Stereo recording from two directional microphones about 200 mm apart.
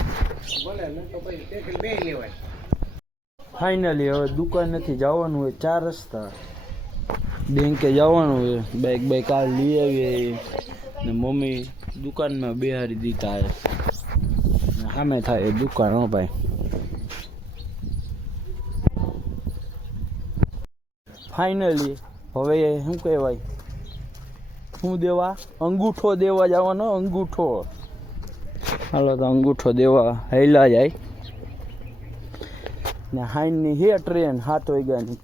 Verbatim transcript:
ભલે ને તો પછી ટેકલ બે લેવાય. ફાઇનલી હવે દુકાનેથી જવાનું હોય ચાર રસ્તા, બેંકે જવાનું હોય, બાઈક બાઈક આ લઈ આવીએ ને મમ્મી દુકાનમાં બેહારી દીધા હે. સામે થાય દુકાન. હો ભાઈ ફાઇનલી હવે શું કહેવાય, શું દેવા, અંગૂઠો દેવા જવાનો. અંગૂઠો હાલો તો અંગૂઠો દેવા હેલા જાય ને. હાઈનની હે ટ્રેન સાત વાગ્યાની,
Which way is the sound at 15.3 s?
15° right (ahead or behind).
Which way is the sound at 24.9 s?
5° right (ahead or behind).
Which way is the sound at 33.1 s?
15° right (ahead or behind).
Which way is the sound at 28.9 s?
25° left (ahead or behind).